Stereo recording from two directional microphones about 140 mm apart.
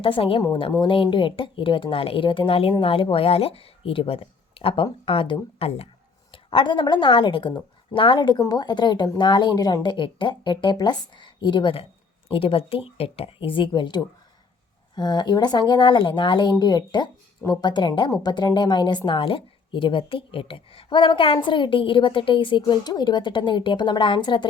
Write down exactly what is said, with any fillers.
അടുത്ത സംഖ്യ മൂന്ന്. മൂന്ന് ഇൻറ്റു എട്ട് ഇരുപത്തിനാല്. ഇരുപത്തിനാലിൽ നിന്ന് നാല് പോയാൽ ഇരുപത്. അപ്പം അതും അല്ല. അടുത്ത നമ്മൾ നാലെടുക്കുന്നു. നാലെടുക്കുമ്പോൾ എത്ര കിട്ടും? നാല് ഇൻറ്റു രണ്ട് എട്ട്. എട്ട് പ്ലസ് ഇരുപത് ഇരുപത്തി എട്ട് ഈസ് ഈക്വൽ ടു, ഇവിടെ സംഖ്യ നാലല്ലേ, നാല് ഇൻറ്റു എട്ട് മുപ്പത്തിരണ്ട്. മുപ്പത്തിരണ്ട് മൈനസ് നാല് ഇരുപത്തി എട്ട്. അപ്പോൾ നമുക്ക് ആൻസർ കിട്ടി. ഇരുപത്തെട്ട് ഈസ് ഈക്വൽ ടു ഇരുപത്തെട്ടെന്ന് കിട്ടി. അപ്പോൾ നമ്മുടെ ആൻസർ എത്ര?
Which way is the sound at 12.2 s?
40° left (ahead or behind).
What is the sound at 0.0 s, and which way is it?
Speech, 40° left (ahead or behind).